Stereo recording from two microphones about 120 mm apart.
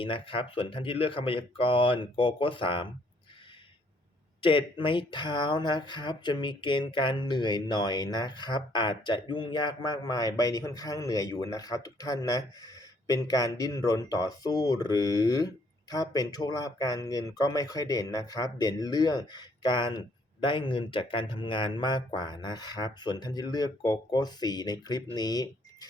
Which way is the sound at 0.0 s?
45° left (ahead or behind).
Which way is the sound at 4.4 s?
45° left (ahead or behind).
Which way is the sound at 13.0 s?
30° left (ahead or behind).